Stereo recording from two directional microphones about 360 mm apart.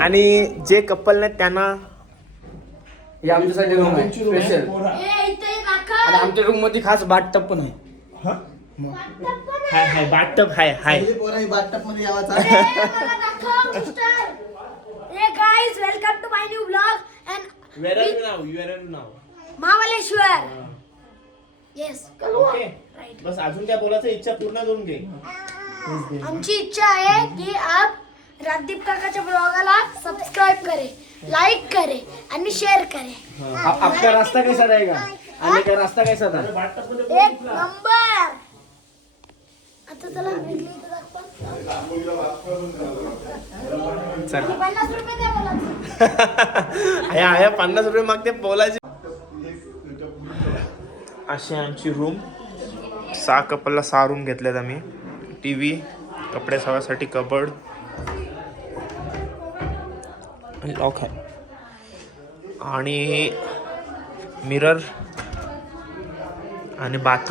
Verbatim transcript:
आणि जे कपल नाही त्यांना हे आमच्यासाठी रूम आहे स्पेशल. आणि आमच्या रूम मध्ये खास बाथटब पण आहे. हाय हाय बाथटब हाय हाय बाथटब मध्ये यावाचा. Hey guys, welcome to my new vlog and where are you now? You are now Mahabaleshwar. Yes. Okay. Right. बस अजून काय बोलायचं इच्छा पूर्ण करून घे. आमची इच्छा आहे की आप राजदीप काकाच्या ब्लॉगला सबस्क्राइब करे, लाइक करे आणि शेअर करे. आपका रास्ता कैसा रहेगा? आने का रास्ता कैसा था? एक नंबर. आता चला निघली तर दाखवा. चल पन्नास रुपये द्या मला. आया आया पन्नास रुपये मागते बोलायचे. अशी आमची रूम. सहा कपलला सहा रूम घेतल्यात आम्ही. टीव्ही, कपडे सावासाठी कबड, लॉक आहे आणि मिरर आणि बाथरूम.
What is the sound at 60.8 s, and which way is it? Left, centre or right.
A man's voice, centre.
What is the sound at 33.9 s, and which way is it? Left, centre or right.
Speech, centre.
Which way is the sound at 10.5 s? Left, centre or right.
Centre.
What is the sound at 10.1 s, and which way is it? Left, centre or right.
A man's voice, left.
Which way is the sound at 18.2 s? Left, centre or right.
Left.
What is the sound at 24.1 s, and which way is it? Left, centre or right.
Speech, left.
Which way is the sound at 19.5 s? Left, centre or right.
Centre.